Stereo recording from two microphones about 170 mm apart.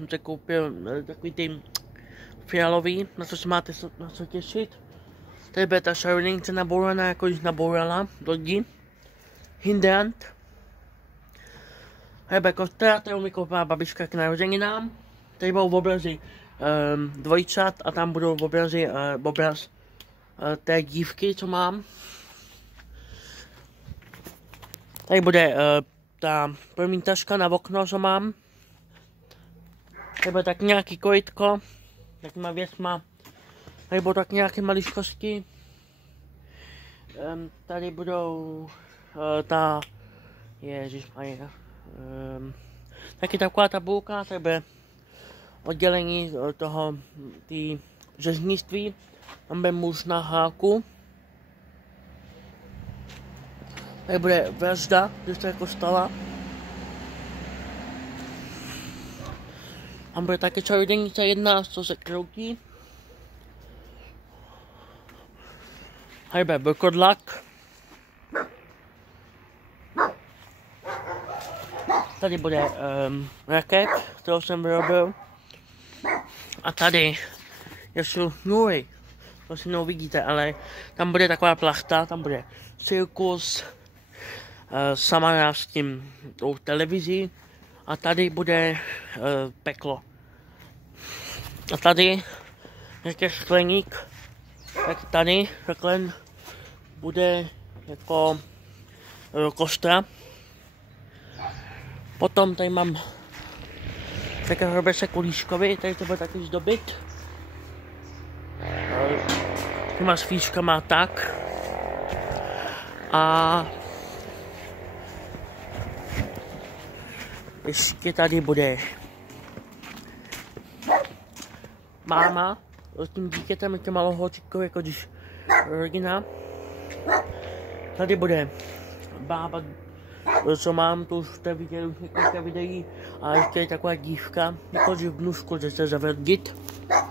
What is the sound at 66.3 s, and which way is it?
Speech, centre (ahead or behind).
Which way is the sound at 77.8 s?
15° left (ahead or behind).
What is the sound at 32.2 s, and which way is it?
Speech, 5° left (ahead or behind).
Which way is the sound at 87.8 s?
5° left (ahead or behind).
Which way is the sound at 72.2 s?
10° right (ahead or behind).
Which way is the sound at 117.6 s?
20° left (ahead or behind).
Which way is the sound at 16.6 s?
15° left (ahead or behind).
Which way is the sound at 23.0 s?
25° right (ahead or behind).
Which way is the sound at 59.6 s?
10° right (ahead or behind).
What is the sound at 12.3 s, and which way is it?
Speech, 15° left (ahead or behind).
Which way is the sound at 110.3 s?
10° left (ahead or behind).